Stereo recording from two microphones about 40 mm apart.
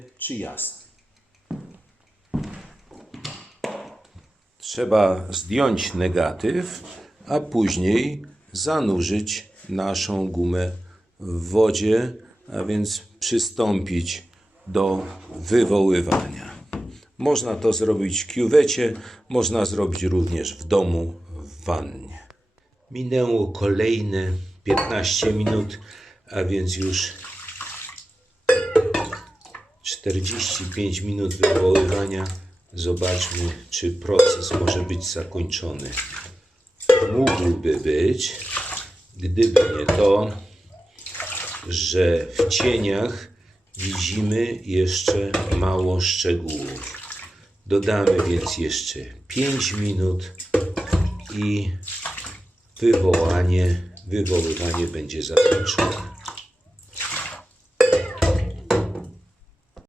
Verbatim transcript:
czy jasny. Trzeba zdjąć negatyw, a później zanurzyć naszą gumę w wodzie, a więc przystąpić do wywoływania. Można to zrobić w kiuwecie, można zrobić również w domu, w wannie. Minęło kolejne piętnaście minut, a więc już czterdzieści pięć minut wywoływania. Zobaczmy, czy proces może być zakończony. Mógłby być, gdyby nie to, że w cieniach widzimy jeszcze mało szczegółów. Dodamy więc jeszcze pięć minut i wywołanie, wywoływanie będzie zakończone.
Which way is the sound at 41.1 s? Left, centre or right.
Left.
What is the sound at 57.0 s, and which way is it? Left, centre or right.
Water, left.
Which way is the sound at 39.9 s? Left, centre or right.
Centre.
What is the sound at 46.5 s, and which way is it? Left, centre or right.
Speech, left.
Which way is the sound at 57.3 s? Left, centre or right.
Left.